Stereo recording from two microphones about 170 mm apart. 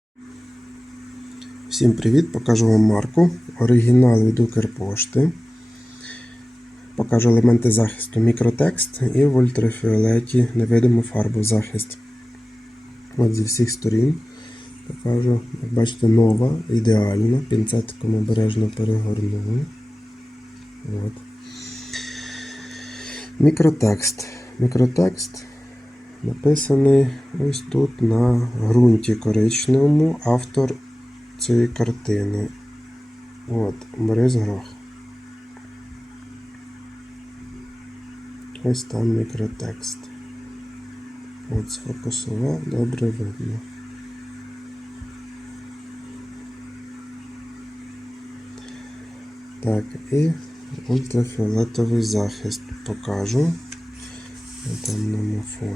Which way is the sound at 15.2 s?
25° left (ahead or behind).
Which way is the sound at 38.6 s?
Centre (ahead or behind).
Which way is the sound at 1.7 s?
Centre (ahead or behind).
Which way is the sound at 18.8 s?
30° left (ahead or behind).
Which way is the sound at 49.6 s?
10° left (ahead or behind).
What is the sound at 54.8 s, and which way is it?
Speech, centre (ahead or behind).